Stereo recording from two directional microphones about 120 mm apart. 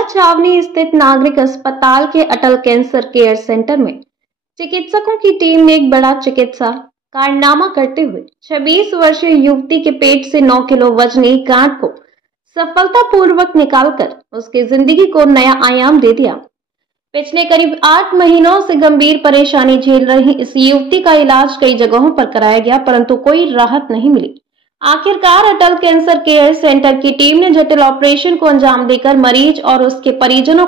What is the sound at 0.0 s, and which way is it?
A woman's voice, 25° right (ahead or behind).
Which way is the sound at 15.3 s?
35° right (ahead or behind).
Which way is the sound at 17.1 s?
45° right (ahead or behind).